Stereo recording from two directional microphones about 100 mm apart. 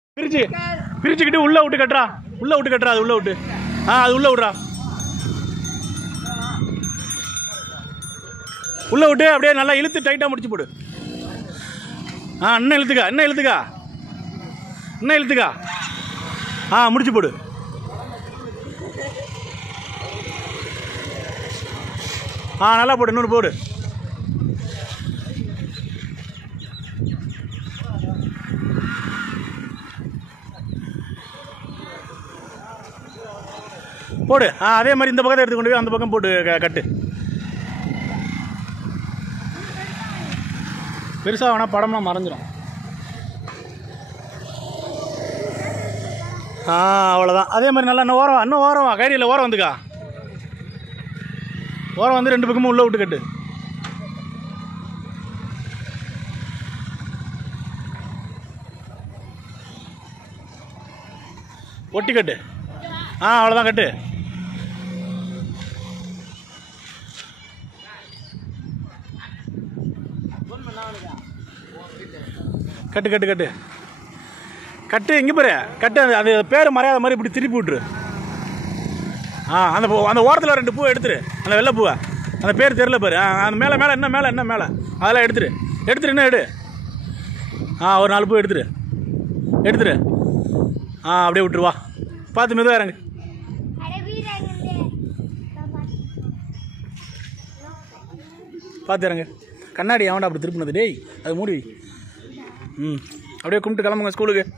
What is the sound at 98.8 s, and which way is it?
A man's voice, 20° left (ahead or behind).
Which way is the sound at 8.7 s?
Centre (ahead or behind).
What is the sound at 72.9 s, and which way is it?
A man's voice, 20° right (ahead or behind).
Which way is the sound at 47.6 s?
40° right (ahead or behind).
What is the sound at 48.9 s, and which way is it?
Speech, 5° right (ahead or behind).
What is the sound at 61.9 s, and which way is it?
A man's voice, 5° left (ahead or behind).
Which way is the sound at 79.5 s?
10° left (ahead or behind).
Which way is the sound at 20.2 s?
20° right (ahead or behind).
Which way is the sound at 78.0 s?
35° right (ahead or behind).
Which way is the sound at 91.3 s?
5° right (ahead or behind).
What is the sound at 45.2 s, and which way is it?
Vehicle, 30° right (ahead or behind).